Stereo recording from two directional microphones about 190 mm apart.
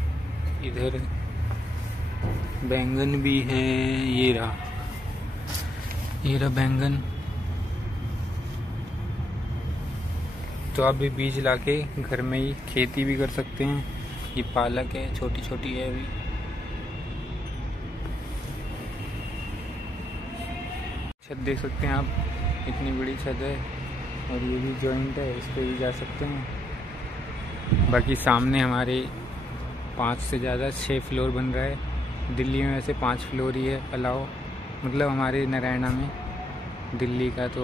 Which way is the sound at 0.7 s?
5° right (ahead or behind).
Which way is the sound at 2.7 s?
15° right (ahead or behind).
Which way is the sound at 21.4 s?
5° left (ahead or behind).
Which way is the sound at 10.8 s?
10° right (ahead or behind).